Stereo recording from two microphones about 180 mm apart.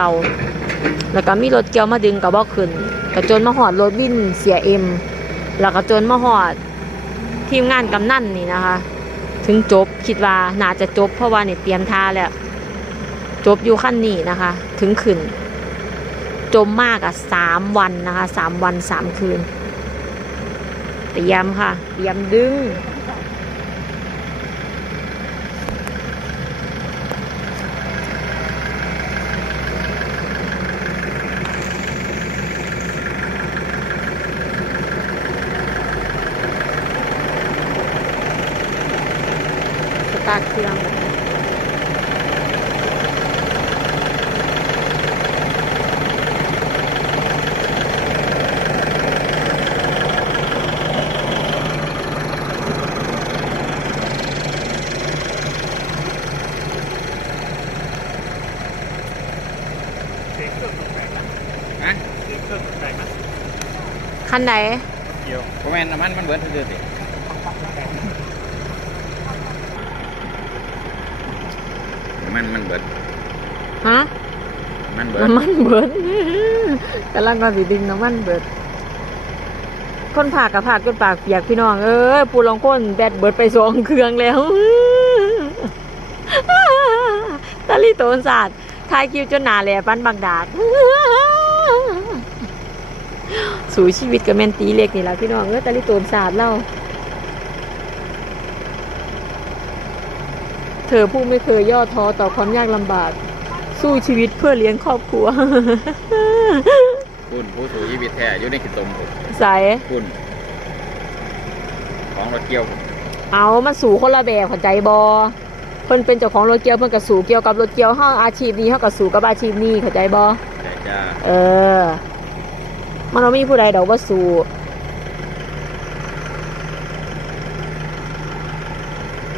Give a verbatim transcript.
เอาแล้วก็มีรถเกี่ยวมาดึงกับบ่ขึ้นกระจนมาหอดรถวินเสียเอ็มแล้วก็จนมาหอดทีมงานกำนันนี่นะคะถึงจบคิดว่าน่าจะจบเพราะว่าเนี่ยเตรียมท่าแล้วจบอยู่ขั้นนี้นะคะถึงขึ้นจมมากอ่ะสามวันนะคะสามวันสามคืนเตรียมค่ะเตรียมดึงสตาร์ทเครื่องคันไหนเกี่ยวเพราะแม่น้ำมันมันเบิดเดือดสิมันมันเบิดฮะมันเบิดน้ำมันเบิดกำลังก็สิดึงน้ำมันเบิดคนผ่ากับผ่าจนปากเปียกพี่น้องเออปูลองก้นแบตเบิดไปสองเครื่องแล้วตาลีโตนศาสตร์ทายคิวจนหนาแหล่ปั้นบางดาดสู่ชีวิตกับแมนตีเล็กนี่แหละพี่น้องเออตาลีโตนศาสตร์เล่าเธอผู้ไม่เคยย่อท้อต่อความยากลำบากสู้ชีวิตเพื่อเลี้ยงครอบครัวคุณผู้สู่ชีวิตแท้อยู่ในขีดตมผมใส่คุณของรถเกี่ยวเอามันสู่คนละแบบเข้าใจบอเพิ่นเป็นเจ้าของรถเกี่ยวเพิ่นกับสู่เกี่ยวกับรถเกี่ยวเฮาอาชีพนี้เฮากับสู่กับอาชีพนี้เข้าใจบอจ้าเออมันไม่มีผู้ใดดอกว่าสู่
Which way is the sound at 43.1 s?
45° left (ahead or behind).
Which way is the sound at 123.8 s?
15° left (ahead or behind).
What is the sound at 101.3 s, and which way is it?
Speech, 20° left (ahead or behind).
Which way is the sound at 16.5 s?
5° left (ahead or behind).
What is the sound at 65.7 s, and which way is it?
Speech, 75° left (ahead or behind).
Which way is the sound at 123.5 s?
40° left (ahead or behind).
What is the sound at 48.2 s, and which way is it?
Engine, 50° left (ahead or behind).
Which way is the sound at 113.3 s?
15° left (ahead or behind).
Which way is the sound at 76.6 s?
20° right (ahead or behind).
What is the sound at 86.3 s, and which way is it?
Wail, centre (ahead or behind).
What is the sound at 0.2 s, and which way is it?
Speech, 60° left (ahead or behind).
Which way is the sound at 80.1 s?
15° right (ahead or behind).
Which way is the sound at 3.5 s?
15° left (ahead or behind).